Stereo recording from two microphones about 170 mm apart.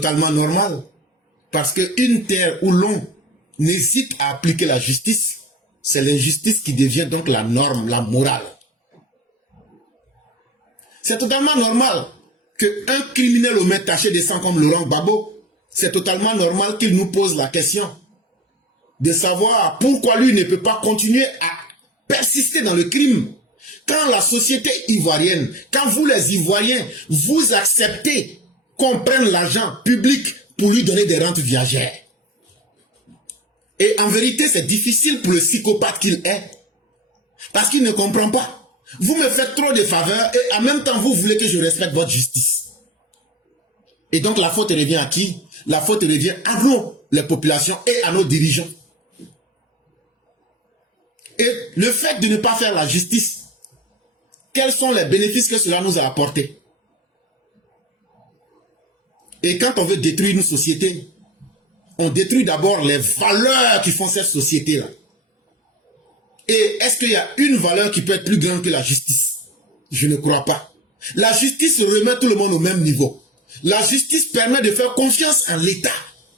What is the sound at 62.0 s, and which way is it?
Speech, 45° left (ahead or behind).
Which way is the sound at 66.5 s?
55° left (ahead or behind).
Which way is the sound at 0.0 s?
55° left (ahead or behind).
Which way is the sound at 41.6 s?
50° left (ahead or behind).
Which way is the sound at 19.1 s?
55° left (ahead or behind).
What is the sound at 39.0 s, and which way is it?
Speech, 55° left (ahead or behind).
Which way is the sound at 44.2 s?
40° left (ahead or behind).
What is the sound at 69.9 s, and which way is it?
Speech, 55° left (ahead or behind).